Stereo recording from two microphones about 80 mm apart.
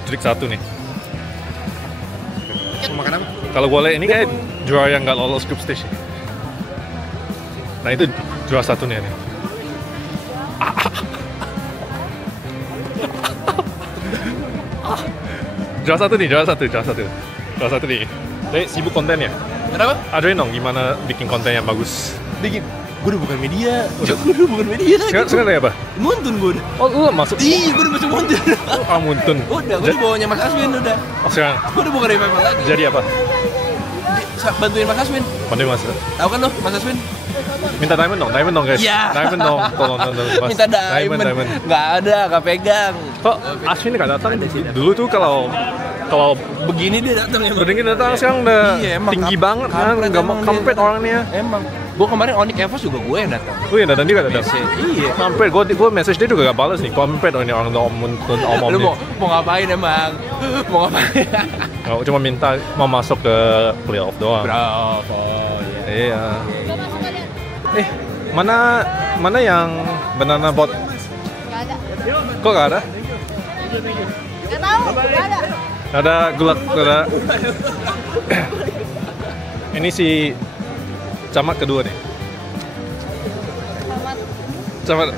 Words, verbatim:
Trik satu nih. Mau makan apa? Kalau gue lihat ini kayak juara yang nggak lolos group stage. Nah itu juara satu nih. nih. Juara satu nih, juara satu, juara satu, juara satu nih. Jadi sibuk konten ya? Kenapa? Ajarin dong gimana bikin konten yang bagus. Bikin? Gue udah bukan media. Udah, gue udah bukan media lagi. Sekarang, sekarang apa? Muntun gue udah. Oh, lu udah masuk? Iya, gue udah masuk Muntun. Oh, Muntun. Udah, gue udah bawanya Mas Aswin udah. Oh, sekarang? Gue udah bukan Revival lagi. Jadi apa? Di, bantuin Mas Aswin. Bantuin Mas Aswin. Tahu kan lo, Mas Aswin? Minta diamond dong, diamond dong guys. Iya. Diamond dong, tolong tolong Mas. Minta diamond. Diamond, diamond. Nggak ada, nggak pegang. Kok Aswin nggak datang? Dulu tuh kalau kalau begini dia datang ya. Begini datang sekarang udah iya, tinggi kam banget kan, nggak mau kampret orangnya. Emang. Gue kemarin Onyx Evos juga gue yang datang. Oh iya datang dia nggak datang. Iya. Kampret, gue gue message dia juga gak balas nih. Kampret ini orang om om om. Lu mau mau ngapain emang? Mau ngapain? Oh, cuma minta mau masuk ke playoff doang. Bravo. Iya. Eh mana mana yang banana bot? Gak ada. Kok gak ada? Gak tahu. Gak ada. Ada gulak, ada. Ini si camat kedua nih. Camat. Camat.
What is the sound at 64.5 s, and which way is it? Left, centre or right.
Speech, centre.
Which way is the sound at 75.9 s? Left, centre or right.
Centre.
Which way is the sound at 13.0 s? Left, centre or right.
Centre.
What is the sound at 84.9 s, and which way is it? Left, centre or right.
A man's voice, centre.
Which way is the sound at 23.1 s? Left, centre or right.
Centre.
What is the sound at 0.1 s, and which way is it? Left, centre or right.
A man's voice, centre.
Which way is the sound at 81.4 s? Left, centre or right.
Centre.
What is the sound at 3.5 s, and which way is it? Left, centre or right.
A man's voice, centre.